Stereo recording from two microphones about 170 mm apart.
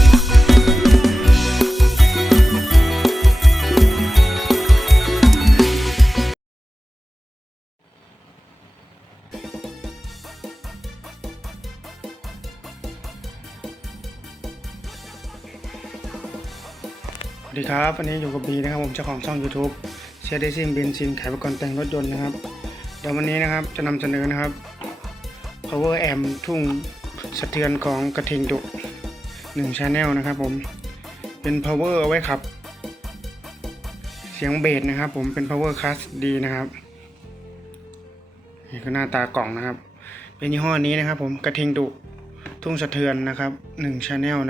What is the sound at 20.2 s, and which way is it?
Speech, 15° left (ahead or behind).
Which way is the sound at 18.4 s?
20° left (ahead or behind).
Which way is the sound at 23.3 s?
Centre (ahead or behind).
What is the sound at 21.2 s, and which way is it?
Speech, centre (ahead or behind).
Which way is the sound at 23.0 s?
Centre (ahead or behind).